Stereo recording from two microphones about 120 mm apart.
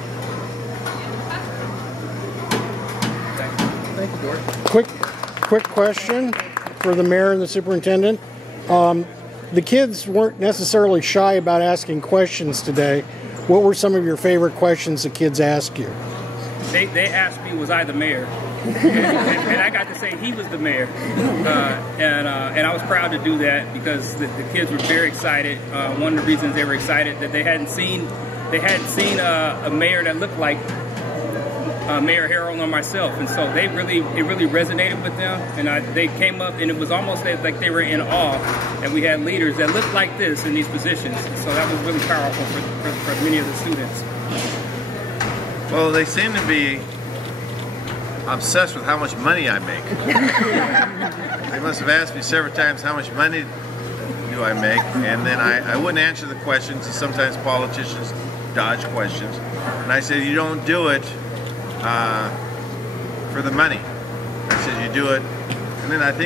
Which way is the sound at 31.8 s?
15° left (ahead or behind).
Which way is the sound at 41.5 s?
30° left (ahead or behind).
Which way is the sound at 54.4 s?
5° right (ahead or behind).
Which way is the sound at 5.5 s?
Centre (ahead or behind).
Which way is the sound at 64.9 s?
5° right (ahead or behind).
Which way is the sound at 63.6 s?
5° right (ahead or behind).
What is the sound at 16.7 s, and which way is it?
Speech, 15° left (ahead or behind).